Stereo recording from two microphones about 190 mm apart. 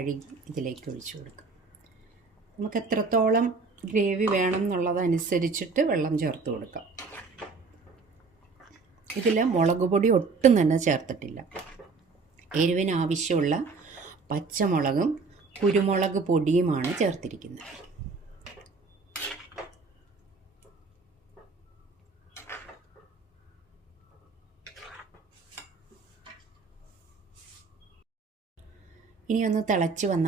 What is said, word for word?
കഴുകി ഇതിലേക്ക് ഒഴിച്ചു കൊടുക്കാം. നമുക്ക് എത്രത്തോളം ഗ്രേവി വേണം എന്നുള്ളതനുസരിച്ചിട്ട് വെള്ളം ചേർത്ത് കൊടുക്കാം. ഇതിൽ മുളക് പൊടി ഒട്ടും തന്നെ ചേർത്തിട്ടില്ല. എരിവിന് ആവശ്യമുള്ള പച്ചമുളകും കുരുമുളക് പൊടിയുമാണ് ചേർത്തിരിക്കുന്നത്. ഇനി ഒന്ന് തിളച്ച് വന്നാൽ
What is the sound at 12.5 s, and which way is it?
Speech, 40° right (ahead or behind).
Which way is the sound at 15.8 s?
40° right (ahead or behind).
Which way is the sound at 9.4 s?
40° right (ahead or behind).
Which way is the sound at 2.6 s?
45° right (ahead or behind).